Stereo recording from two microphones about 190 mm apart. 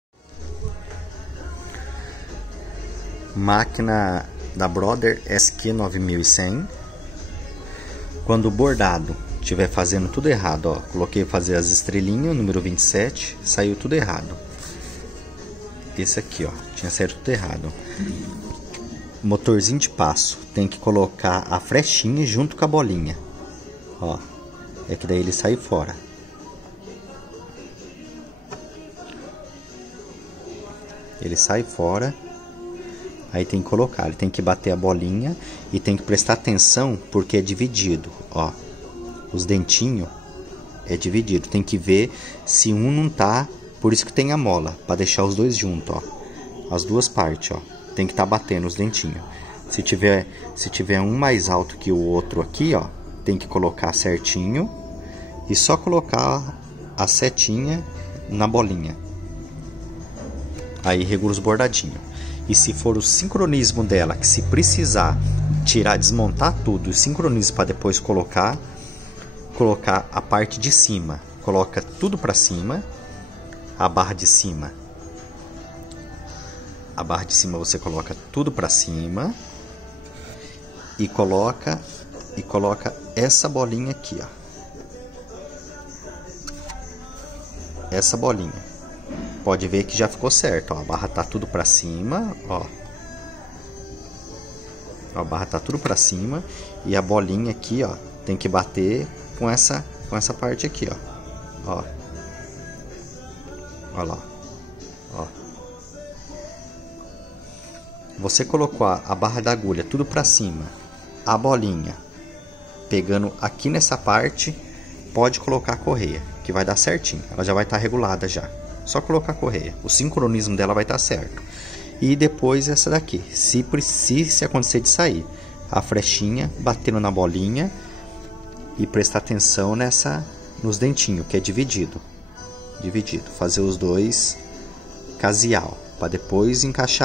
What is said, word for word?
Máquina da Brother S Q nove mil e cem. Quando o bordado estiver fazendo tudo errado, ó, coloquei fazer as estrelinhas, número vinte e sete, saiu tudo errado. Esse aqui, ó, tinha saído tudo errado. Motorzinho de passo, tem que colocar a flechinha junto com a bolinha, ó, é que daí ele sai fora. Ele sai fora. Aí tem que colocar, ele tem que bater a bolinha e tem que prestar atenção porque é dividido, ó. Os dentinhos é dividido, tem que ver se um não tá, por isso que tem a mola, para deixar os dois juntos, ó. As duas partes, ó, tem que estar tá batendo os dentinhos. Se tiver, se tiver um mais alto que o outro aqui, ó, tem que colocar certinho e só colocar a setinha na bolinha. Aí regula os bordadinhos. E se for o sincronismo dela, que se precisar tirar, desmontar tudo, o sincronismo para depois colocar, colocar a parte de cima, coloca tudo para cima, a barra de cima, a barra de cima você coloca tudo para cima e coloca e coloca essa bolinha aqui, ó, essa bolinha. Pode ver que já ficou certo, ó, a barra tá tudo pra cima, ó. A barra tá tudo pra cima e a bolinha aqui, ó, tem que bater com essa, com essa parte aqui, ó. Ó. Ó lá. Ó. Você colocou a barra da agulha tudo pra cima, a bolinha pegando aqui nessa parte, pode colocar a correia, que vai dar certinho. Ela já vai estar regulada já. Só colocar a correia, o sincronismo dela vai estar certo. E depois essa daqui, se precisa acontecer de sair, a flechinha batendo na bolinha e prestar atenção nessa, nos dentinhos, que é dividido, dividido, fazer os dois casual, para depois encaixar.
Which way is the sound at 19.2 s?
5° right (ahead or behind).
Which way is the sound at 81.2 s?
Centre (ahead or behind).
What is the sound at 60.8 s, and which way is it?
Speech, centre (ahead or behind).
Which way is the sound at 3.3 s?
20° left (ahead or behind).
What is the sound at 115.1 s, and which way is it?
Speech, centre (ahead or behind).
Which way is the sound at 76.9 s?
Centre (ahead or behind).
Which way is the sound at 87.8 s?
Centre (ahead or behind).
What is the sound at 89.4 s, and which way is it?
A man's voice, 5° right (ahead or behind).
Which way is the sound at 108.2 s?
5° left (ahead or behind).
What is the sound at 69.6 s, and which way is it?
A man's voice, 10° left (ahead or behind).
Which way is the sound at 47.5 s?
15° right (ahead or behind).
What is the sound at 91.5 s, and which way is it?
Speech, 5° left (ahead or behind).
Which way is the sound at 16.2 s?
5° right (ahead or behind).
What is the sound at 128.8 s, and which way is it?
Speech, 5° right (ahead or behind).